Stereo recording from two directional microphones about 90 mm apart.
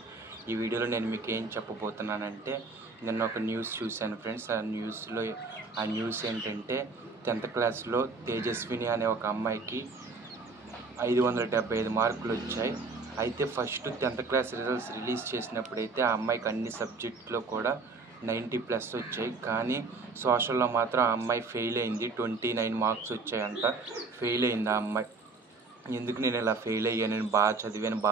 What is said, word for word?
ఈ వీడియోలో నేను మీకు ఏం చెప్పబోతున్నానంటే, నిన్న ఒక న్యూస్ చూశాను ఫ్రెండ్స్. ఆ న్యూస్లో ఆ న్యూస్ ఏంటంటే, టెన్త్ క్లాస్లో తేజస్విని అనే ఒక అమ్మాయికి ఐదు వందల డెబ్బై ఐదు మార్కులు వచ్చాయి. అయితే first tenth class results release చేసినప్పుడైతే ఆ అమ్మాయికి అన్ని సబ్జెక్టులో కూడా నైంటీ ప్లస్ వచ్చాయి. కానీ సోషల్లో మాత్రం ఆ అమ్మాయి ఫెయిల్ అయింది. ట్వంటీ నైన్ మార్క్స్ వచ్చాయంట. ఫెయిల్ అయింది ఆ అమ్మాయి. ఎందుకు నేను ఇలా ఫెయిల్ అయ్యాను, నేను బాగా చదివాను, బాగా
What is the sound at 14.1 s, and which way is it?
Speech, 30° right (ahead or behind).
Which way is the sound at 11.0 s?
30° right (ahead or behind).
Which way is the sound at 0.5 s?
30° right (ahead or behind).